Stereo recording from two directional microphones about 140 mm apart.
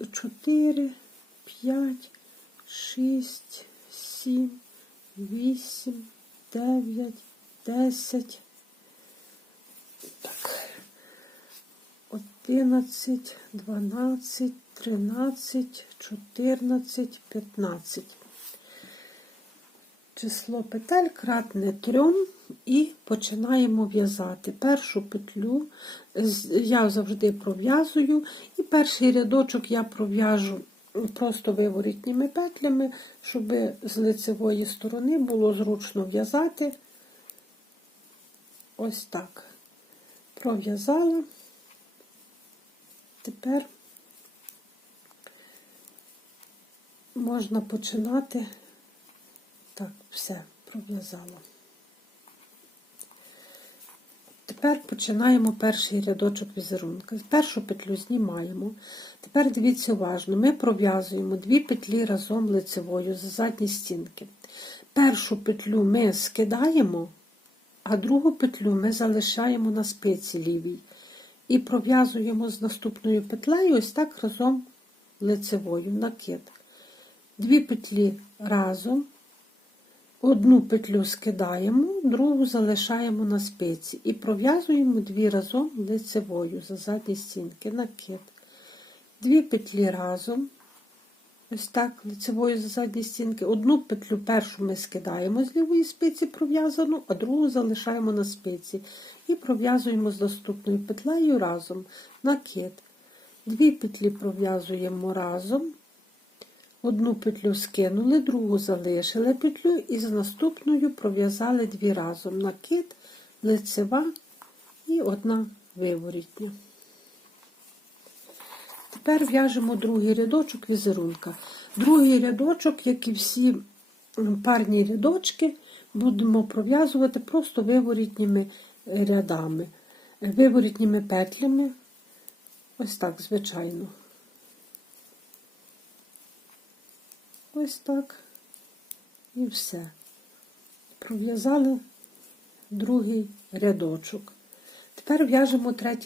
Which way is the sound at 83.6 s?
30° left (ahead or behind).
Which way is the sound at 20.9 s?
25° left (ahead or behind).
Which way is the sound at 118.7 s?
25° left (ahead or behind).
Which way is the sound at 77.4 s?
25° left (ahead or behind).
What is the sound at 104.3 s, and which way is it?
Speech, 25° left (ahead or behind).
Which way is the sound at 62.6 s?
25° left (ahead or behind).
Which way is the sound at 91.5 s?
25° left (ahead or behind).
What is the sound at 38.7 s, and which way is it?
Speech, 25° left (ahead or behind).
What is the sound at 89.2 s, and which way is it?
Speech, 25° left (ahead or behind).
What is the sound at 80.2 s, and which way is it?
Speech, 25° left (ahead or behind).